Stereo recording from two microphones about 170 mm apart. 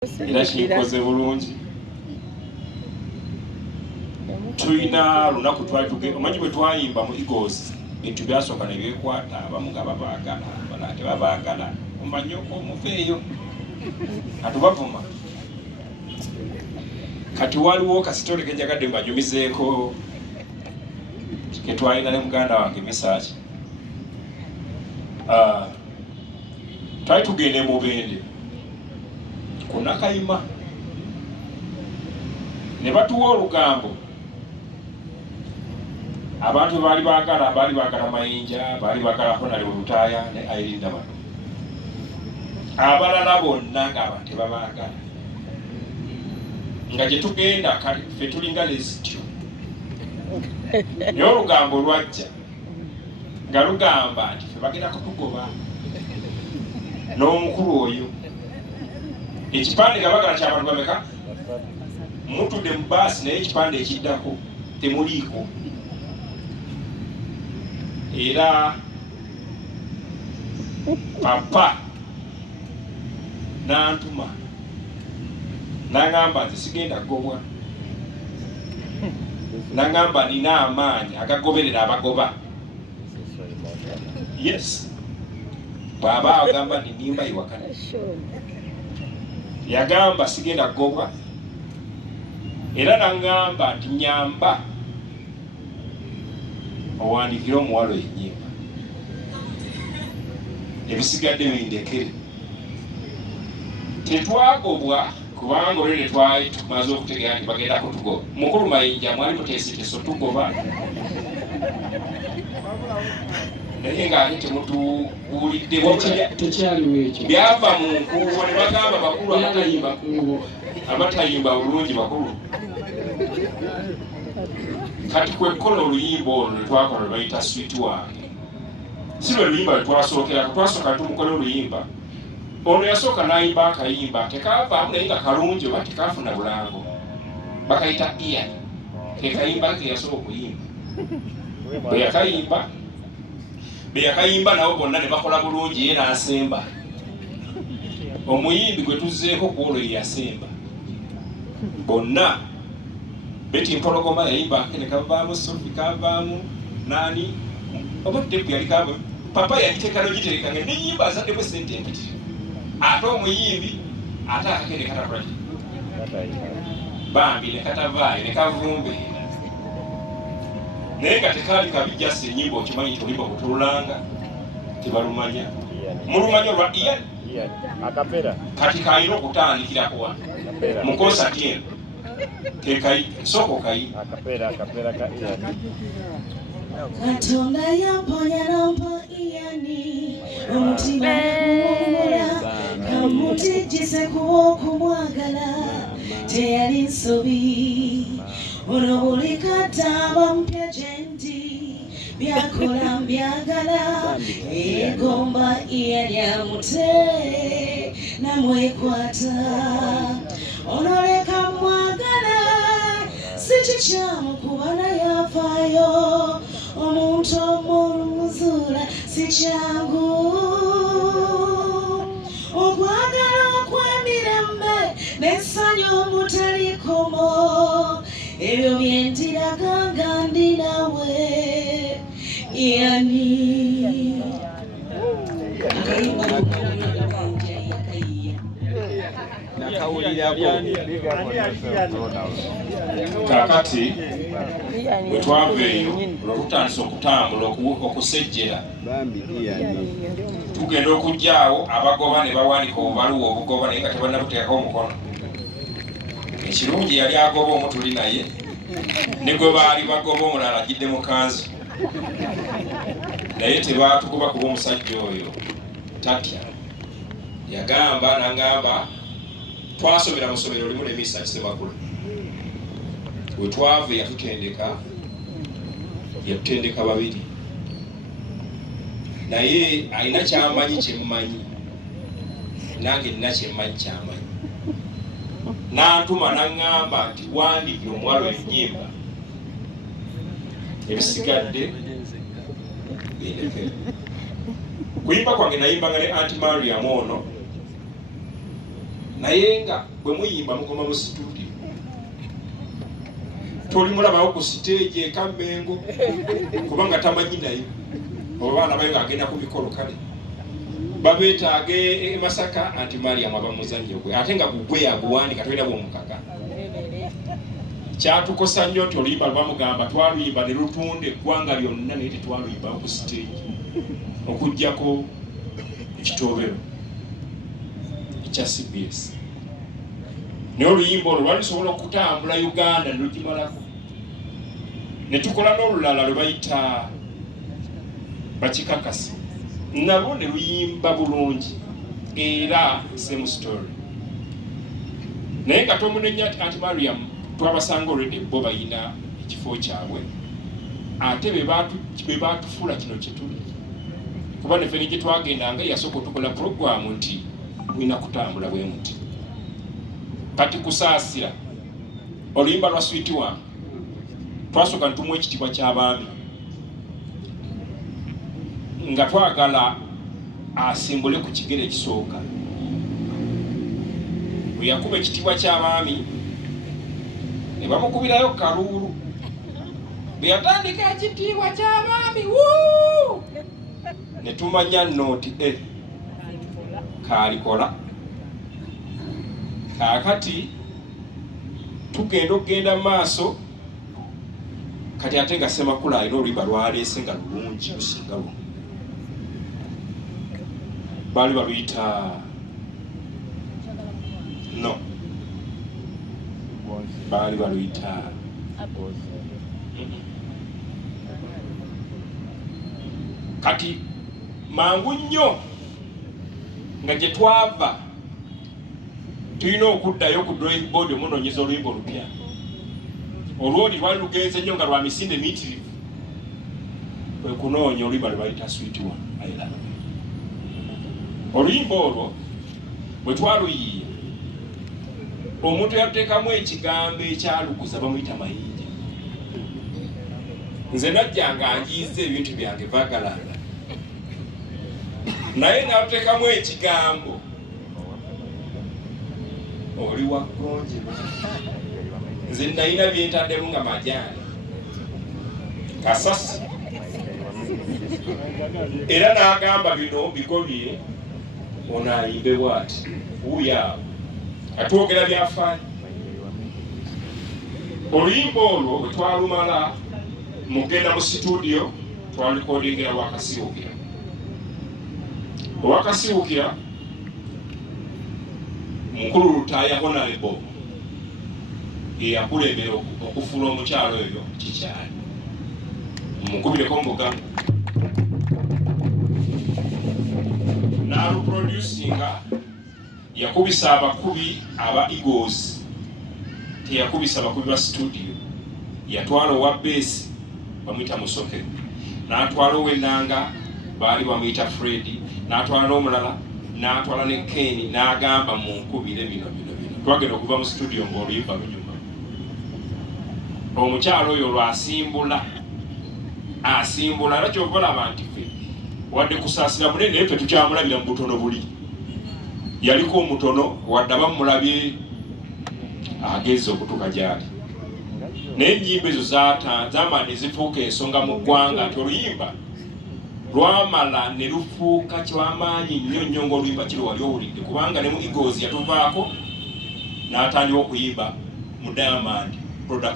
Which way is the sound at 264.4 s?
60° right (ahead or behind).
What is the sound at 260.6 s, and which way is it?
A man's voice, 40° left (ahead or behind).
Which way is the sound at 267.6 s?
65° left (ahead or behind).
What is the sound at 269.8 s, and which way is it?
A man's voice, 60° left (ahead or behind).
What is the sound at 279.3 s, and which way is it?
Speech, 60° left (ahead or behind).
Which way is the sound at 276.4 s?
60° left (ahead or behind).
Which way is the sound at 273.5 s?
60° left (ahead or behind).